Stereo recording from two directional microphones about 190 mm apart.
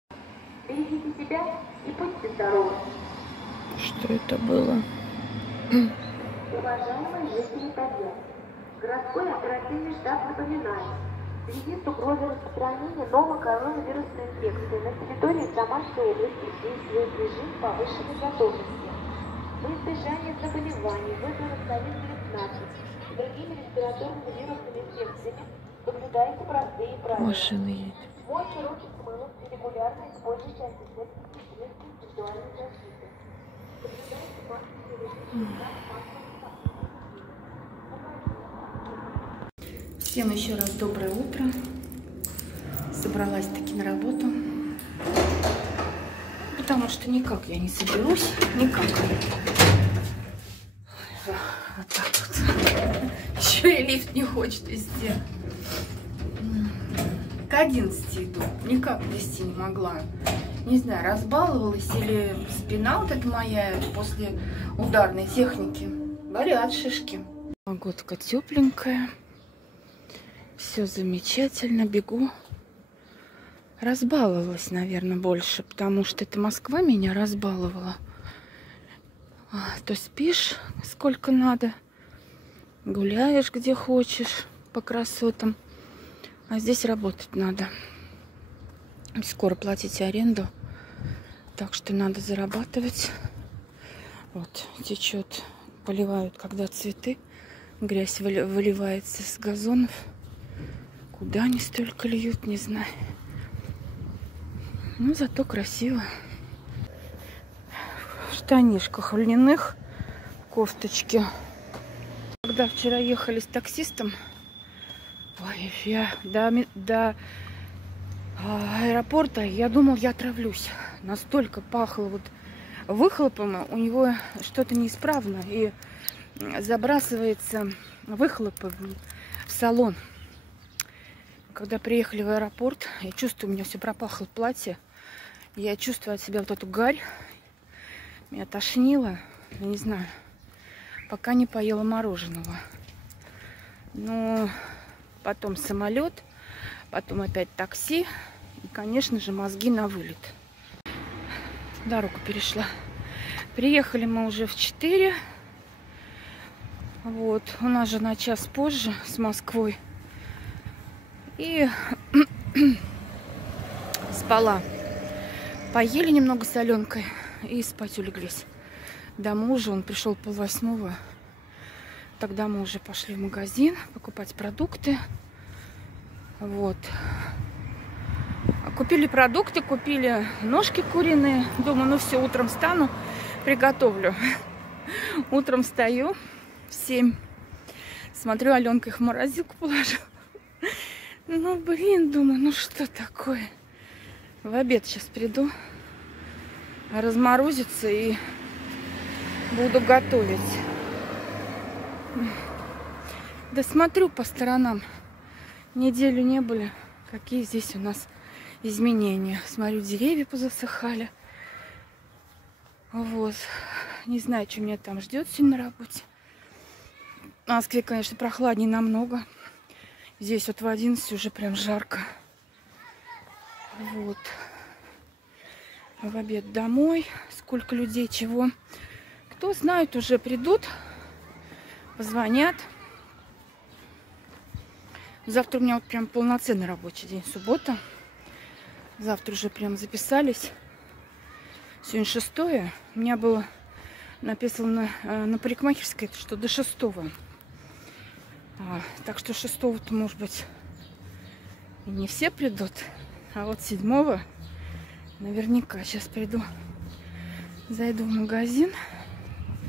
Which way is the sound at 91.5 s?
Centre (ahead or behind).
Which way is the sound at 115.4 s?
5° left (ahead or behind).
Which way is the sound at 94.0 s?
Centre (ahead or behind).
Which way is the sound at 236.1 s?
Centre (ahead or behind).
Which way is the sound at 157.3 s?
Centre (ahead or behind).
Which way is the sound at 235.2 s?
5° right (ahead or behind).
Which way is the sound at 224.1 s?
Centre (ahead or behind).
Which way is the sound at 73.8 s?
5° left (ahead or behind).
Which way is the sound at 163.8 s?
Centre (ahead or behind).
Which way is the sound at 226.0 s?
Centre (ahead or behind).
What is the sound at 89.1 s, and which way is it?
Speech, 5° right (ahead or behind).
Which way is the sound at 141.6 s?
5° left (ahead or behind).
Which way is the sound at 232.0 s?
Centre (ahead or behind).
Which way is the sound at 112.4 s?
10° left (ahead or behind).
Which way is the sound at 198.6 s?
40° right (ahead or behind).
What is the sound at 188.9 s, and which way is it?
Speech, centre (ahead or behind).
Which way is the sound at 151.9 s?
Centre (ahead or behind).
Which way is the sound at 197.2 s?
Centre (ahead or behind).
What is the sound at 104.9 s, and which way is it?
Speech, 5° left (ahead or behind).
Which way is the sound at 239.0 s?
5° right (ahead or behind).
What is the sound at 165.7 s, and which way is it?
Speech, centre (ahead or behind).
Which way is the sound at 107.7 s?
5° left (ahead or behind).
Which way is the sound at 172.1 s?
Centre (ahead or behind).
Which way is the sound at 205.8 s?
5° left (ahead or behind).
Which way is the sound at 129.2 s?
5° left (ahead or behind).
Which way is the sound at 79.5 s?
5° left (ahead or behind).